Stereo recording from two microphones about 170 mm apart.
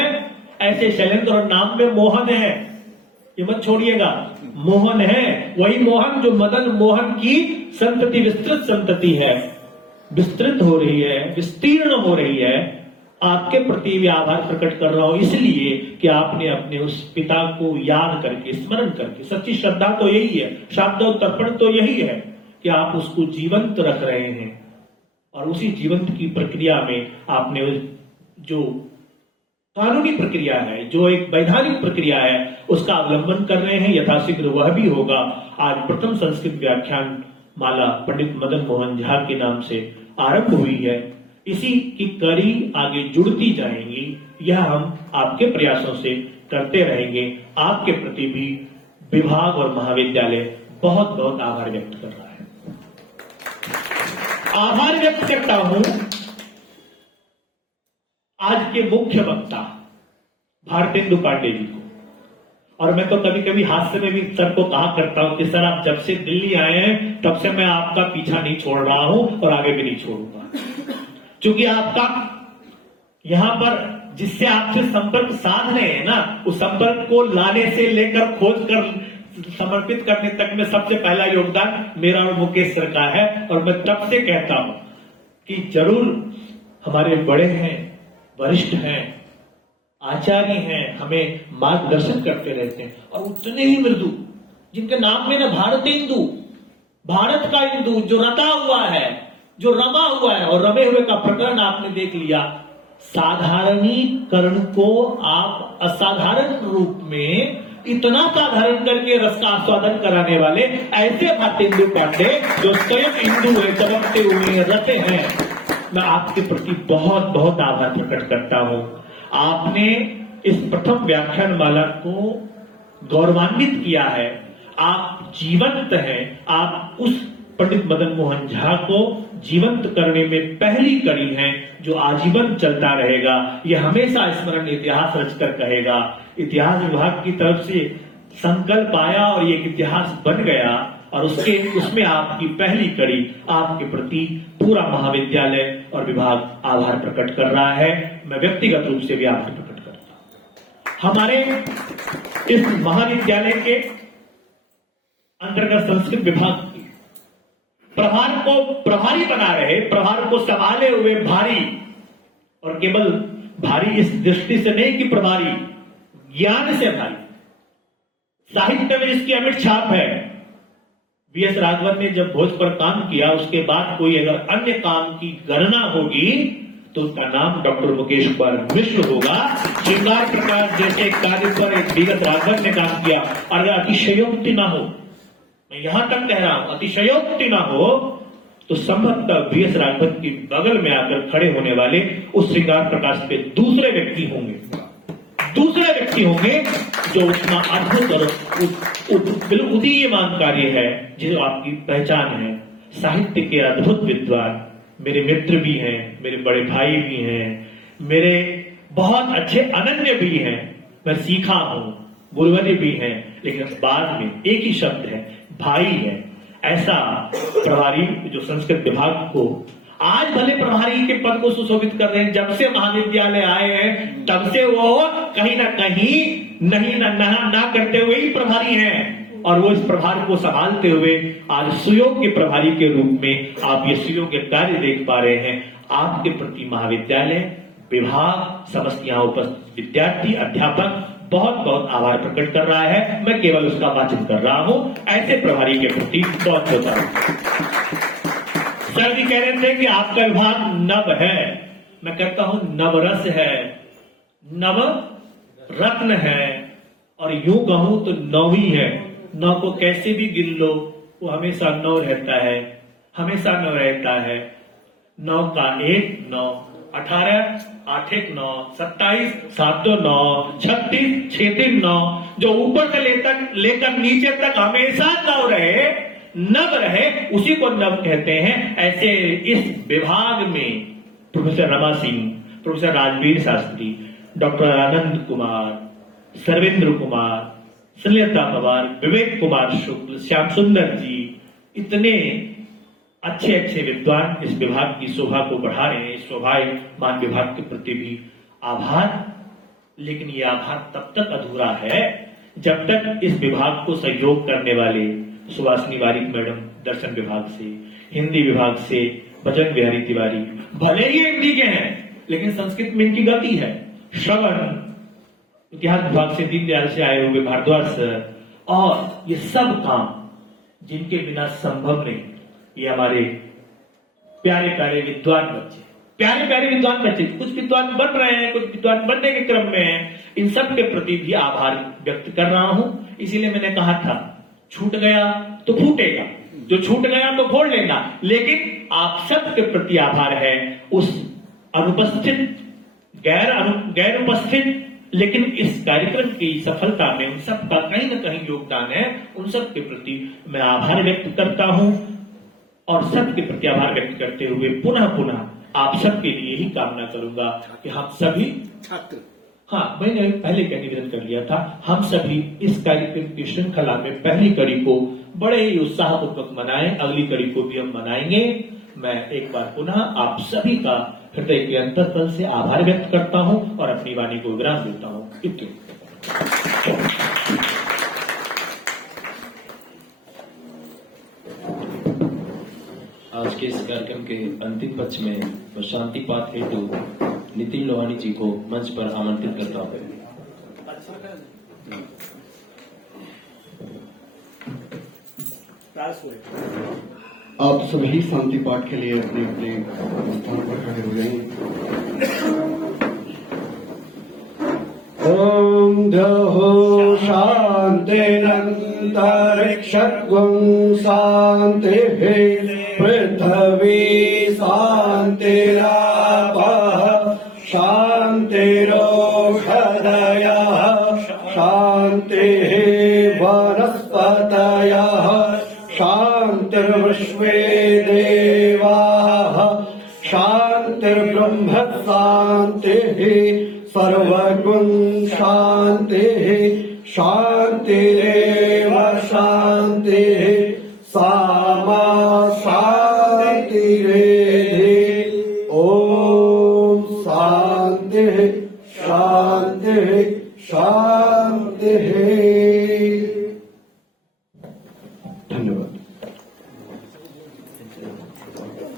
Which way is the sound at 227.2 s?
45° right (ahead or behind).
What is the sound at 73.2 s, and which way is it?
Speech, 45° right (ahead or behind).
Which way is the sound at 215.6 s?
45° right (ahead or behind).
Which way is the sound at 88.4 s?
45° right (ahead or behind).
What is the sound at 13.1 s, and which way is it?
A man's voice, 45° right (ahead or behind).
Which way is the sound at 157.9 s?
45° right (ahead or behind).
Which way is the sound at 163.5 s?
45° right (ahead or behind).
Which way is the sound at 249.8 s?
45° right (ahead or behind).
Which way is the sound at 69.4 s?
45° right (ahead or behind).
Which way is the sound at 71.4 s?
45° right (ahead or behind).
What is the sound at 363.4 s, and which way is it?
Speech, 45° right (ahead or behind).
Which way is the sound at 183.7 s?
45° right (ahead or behind).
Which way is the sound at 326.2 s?
45° right (ahead or behind).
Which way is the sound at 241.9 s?
45° right (ahead or behind).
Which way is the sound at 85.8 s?
45° right (ahead or behind).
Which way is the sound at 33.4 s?
45° right (ahead or behind).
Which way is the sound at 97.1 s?
45° right (ahead or behind).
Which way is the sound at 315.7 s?
40° right (ahead or behind).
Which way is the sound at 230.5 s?
45° right (ahead or behind).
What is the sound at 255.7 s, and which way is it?
Speech, 45° right (ahead or behind).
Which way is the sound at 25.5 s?
45° right (ahead or behind).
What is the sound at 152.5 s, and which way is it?
A man's voice, 45° right (ahead or behind).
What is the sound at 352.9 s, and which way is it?
Speech, 45° right (ahead or behind).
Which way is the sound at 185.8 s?
45° right (ahead or behind).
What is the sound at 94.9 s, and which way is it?
A man's voice, 45° right (ahead or behind).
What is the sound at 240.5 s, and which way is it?
A man's voice, 45° right (ahead or behind).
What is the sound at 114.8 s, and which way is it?
Speech, 45° right (ahead or behind).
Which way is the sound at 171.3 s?
45° right (ahead or behind).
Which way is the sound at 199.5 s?
45° right (ahead or behind).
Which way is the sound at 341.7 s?
45° right (ahead or behind).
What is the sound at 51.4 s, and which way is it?
A man's voice, 40° right (ahead or behind).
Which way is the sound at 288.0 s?
45° right (ahead or behind).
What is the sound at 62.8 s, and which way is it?
A man's voice, 45° right (ahead or behind).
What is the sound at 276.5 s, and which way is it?
A man's voice, 45° right (ahead or behind).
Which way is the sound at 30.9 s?
45° right (ahead or behind).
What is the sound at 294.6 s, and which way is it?
A man's voice, 45° right (ahead or behind).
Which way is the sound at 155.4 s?
45° right (ahead or behind).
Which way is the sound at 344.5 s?
45° right (ahead or behind).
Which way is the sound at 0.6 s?
45° right (ahead or behind).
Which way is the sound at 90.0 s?
45° right (ahead or behind).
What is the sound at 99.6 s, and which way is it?
A man's voice, 45° right (ahead or behind).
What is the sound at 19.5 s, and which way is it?
A man's voice, 45° right (ahead or behind).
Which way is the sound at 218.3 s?
45° right (ahead or behind).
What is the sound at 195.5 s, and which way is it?
A man's voice, 45° right (ahead or behind).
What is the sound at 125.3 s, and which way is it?
Speech, 45° right (ahead or behind).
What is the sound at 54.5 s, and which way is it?
A man's voice, 45° right (ahead or behind).